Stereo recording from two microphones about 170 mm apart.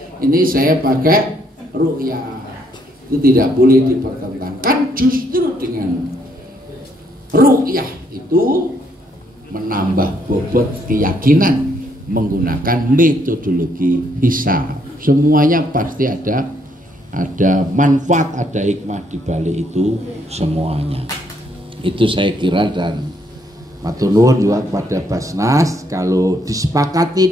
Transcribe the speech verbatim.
Ini saya pakai ru'yah. Itu tidak boleh dipertentangkan. Justru dengan ru'yah itu menambah bobot keyakinan menggunakan metodologi hisab. Semuanya pasti ada ada manfaat, ada hikmah di balik itu semuanya. Itu saya kira, dan matur nuwun juga kepada Basnas kalau disepakati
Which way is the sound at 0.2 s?
55° right (ahead or behind).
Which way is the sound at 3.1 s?
60° right (ahead or behind).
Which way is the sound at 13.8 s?
55° right (ahead or behind).